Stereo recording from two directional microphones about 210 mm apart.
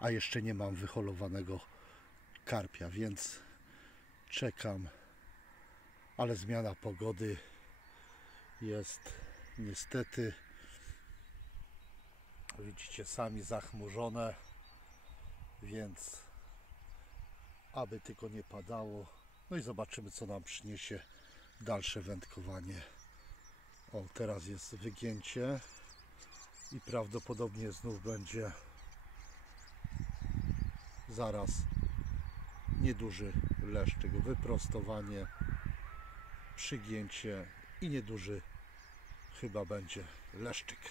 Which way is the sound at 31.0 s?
Centre (ahead or behind).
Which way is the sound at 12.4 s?
5° right (ahead or behind).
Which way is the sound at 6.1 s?
5° left (ahead or behind).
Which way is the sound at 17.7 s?
Centre (ahead or behind).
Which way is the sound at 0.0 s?
5° left (ahead or behind).